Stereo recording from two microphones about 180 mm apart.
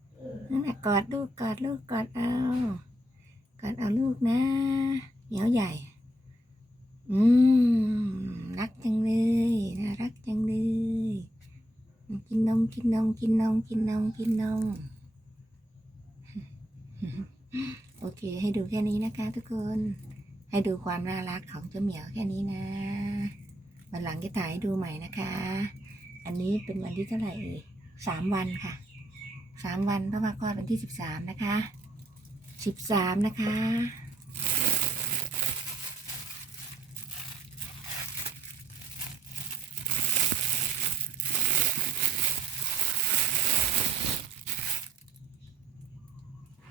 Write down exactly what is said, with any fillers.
นั่นแหละกอดลูกกอดลูกกอดเอากอดเอาลูกนะเหนียวใหญ่อืมรักจังเลยน่ารักจังเลยกินนมกินนมกินนมกินนมกินนมโอเคให้ดูแค่นี้นะคะทุกคนให้ดูความน่ารักของเจ้าเหมียวแค่นี้นะวันหลังจะถ่ายให้ดูใหม่นะคะอันนี้เป็นวันที่เท่าไหร่สามวันค่ะสามวันเพราะว่าคลอดวันที่สิบสามนะคะสิบสามนะคะ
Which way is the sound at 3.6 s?
15° right (ahead or behind).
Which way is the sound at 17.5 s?
15° right (ahead or behind).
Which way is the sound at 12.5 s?
15° right (ahead or behind).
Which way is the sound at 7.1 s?
10° right (ahead or behind).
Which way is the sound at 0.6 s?
15° right (ahead or behind).